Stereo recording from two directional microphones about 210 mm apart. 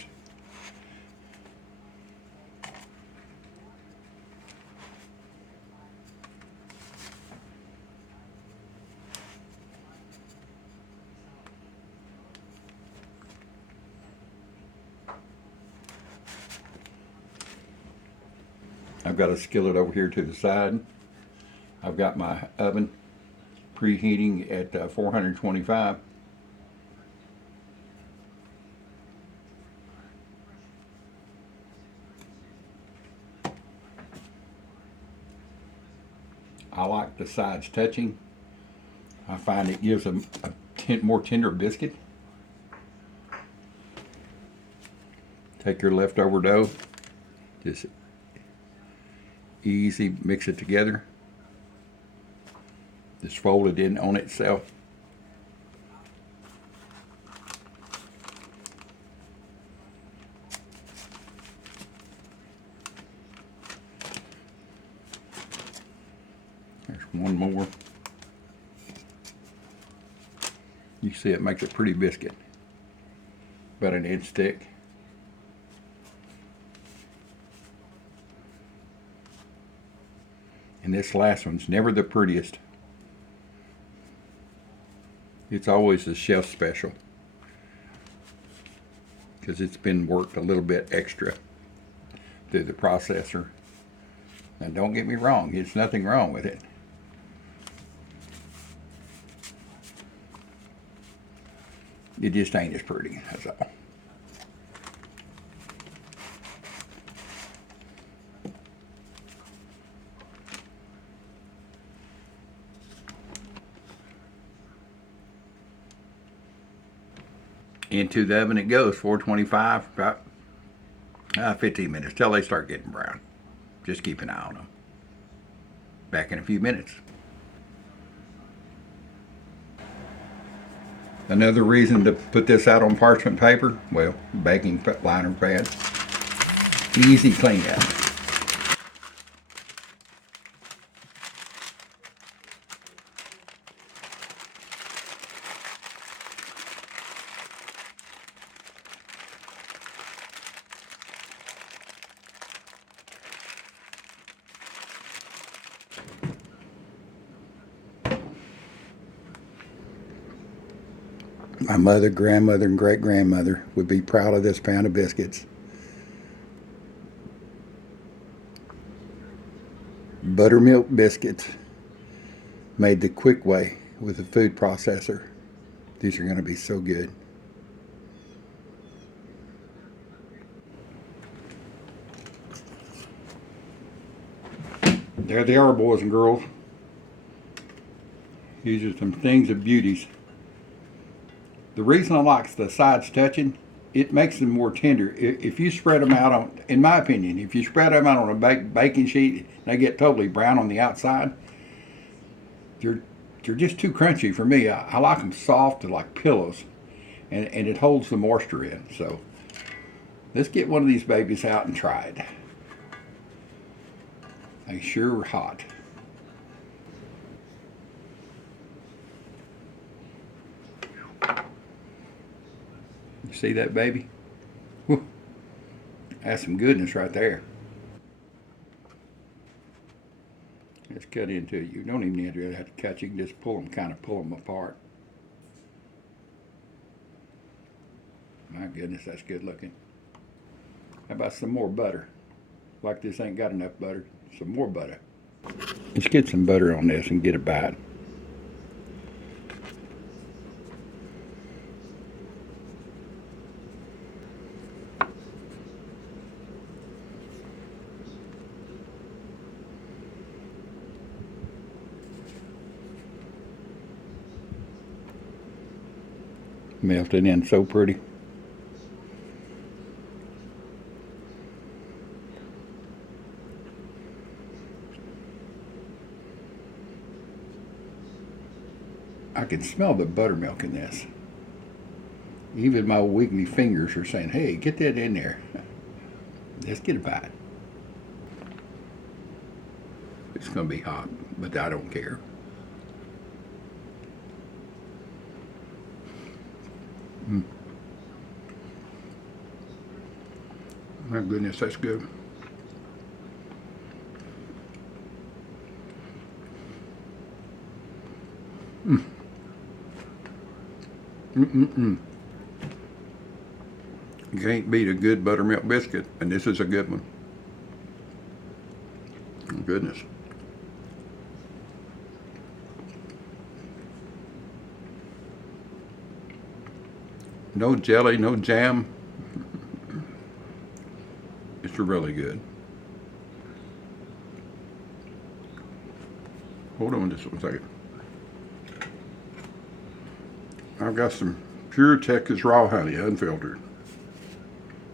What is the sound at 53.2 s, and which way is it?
Speech, 45° left (ahead or behind).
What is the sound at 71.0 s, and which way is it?
Speech, 50° left (ahead or behind).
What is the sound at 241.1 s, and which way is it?
Speech, 40° left (ahead or behind).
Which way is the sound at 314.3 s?
Centre (ahead or behind).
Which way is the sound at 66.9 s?
45° left (ahead or behind).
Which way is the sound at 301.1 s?
Centre (ahead or behind).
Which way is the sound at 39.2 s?
30° left (ahead or behind).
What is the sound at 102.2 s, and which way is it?
Speech, 45° left (ahead or behind).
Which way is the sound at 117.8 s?
5° right (ahead or behind).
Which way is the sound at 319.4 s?
Centre (ahead or behind).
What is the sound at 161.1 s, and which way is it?
Speech, 20° left (ahead or behind).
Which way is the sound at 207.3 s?
35° left (ahead or behind).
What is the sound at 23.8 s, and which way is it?
Speech, 25° left (ahead or behind).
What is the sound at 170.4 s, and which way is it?
Speech, 20° left (ahead or behind).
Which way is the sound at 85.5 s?
45° left (ahead or behind).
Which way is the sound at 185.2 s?
40° left (ahead or behind).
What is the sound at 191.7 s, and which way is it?
Speech, 30° left (ahead or behind).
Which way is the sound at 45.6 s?
45° left (ahead or behind).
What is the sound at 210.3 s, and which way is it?
Speech, 35° left (ahead or behind).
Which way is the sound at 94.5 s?
45° left (ahead or behind).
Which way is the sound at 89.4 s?
50° left (ahead or behind).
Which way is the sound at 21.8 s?
25° left (ahead or behind).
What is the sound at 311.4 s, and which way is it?
Speech, centre (ahead or behind).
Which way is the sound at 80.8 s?
45° left (ahead or behind).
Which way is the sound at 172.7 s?
20° left (ahead or behind).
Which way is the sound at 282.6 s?
35° left (ahead or behind).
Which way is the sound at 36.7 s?
25° left (ahead or behind).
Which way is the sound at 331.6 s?
Centre (ahead or behind).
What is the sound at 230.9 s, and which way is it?
Speech, 40° left (ahead or behind).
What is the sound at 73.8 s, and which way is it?
Speech, 45° left (ahead or behind).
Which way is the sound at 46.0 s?
45° left (ahead or behind).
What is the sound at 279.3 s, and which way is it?
Speech, 35° left (ahead or behind).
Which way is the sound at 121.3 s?
5° right (ahead or behind).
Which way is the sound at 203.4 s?
35° left (ahead or behind).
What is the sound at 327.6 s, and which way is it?
Speech, centre (ahead or behind).